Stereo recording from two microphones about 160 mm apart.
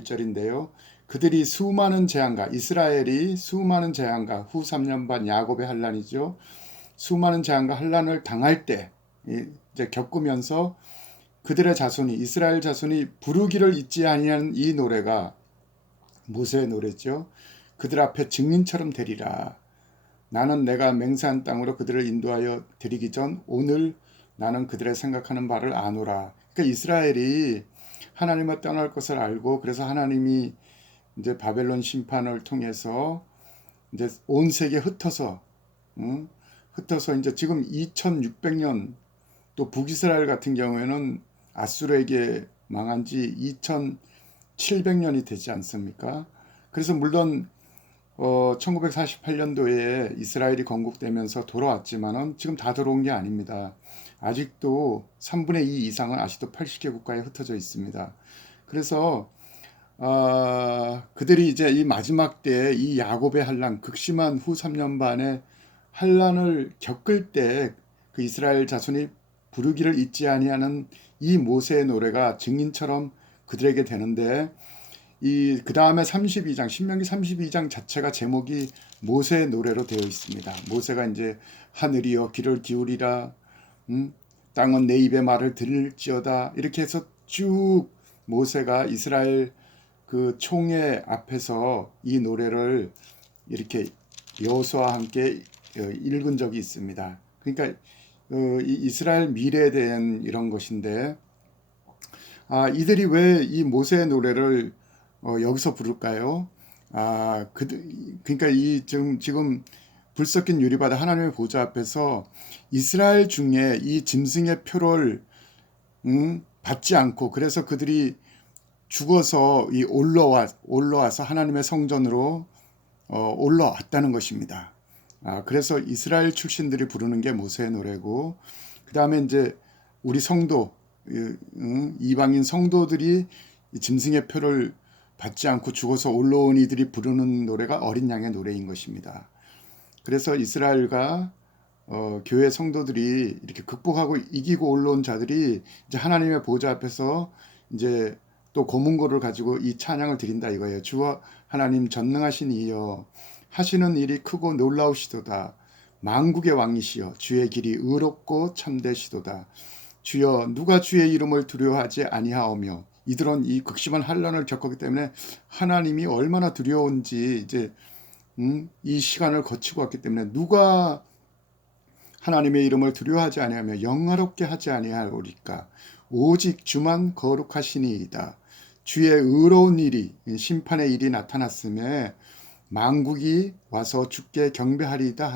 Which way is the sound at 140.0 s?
55° left (ahead or behind).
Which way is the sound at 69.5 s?
50° left (ahead or behind).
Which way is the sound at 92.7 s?
55° left (ahead or behind).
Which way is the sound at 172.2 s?
55° left (ahead or behind).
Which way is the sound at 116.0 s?
55° left (ahead or behind).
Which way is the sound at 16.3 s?
50° left (ahead or behind).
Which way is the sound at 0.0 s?
50° left (ahead or behind).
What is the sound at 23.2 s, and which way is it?
Speech, 50° left (ahead or behind).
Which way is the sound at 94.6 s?
50° left (ahead or behind).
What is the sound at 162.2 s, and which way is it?
Speech, 55° left (ahead or behind).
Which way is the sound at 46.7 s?
55° left (ahead or behind).